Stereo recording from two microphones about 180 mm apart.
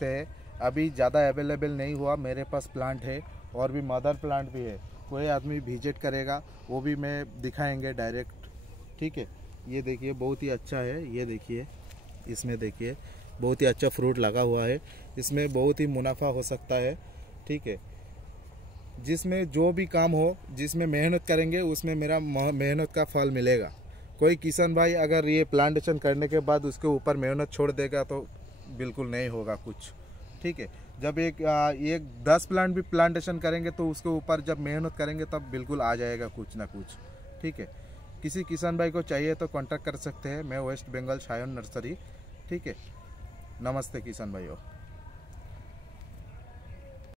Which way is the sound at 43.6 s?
5° right (ahead or behind).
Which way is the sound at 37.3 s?
10° right (ahead or behind).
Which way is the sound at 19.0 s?
65° right (ahead or behind).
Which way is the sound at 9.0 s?
45° right (ahead or behind).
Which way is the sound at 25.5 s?
25° right (ahead or behind).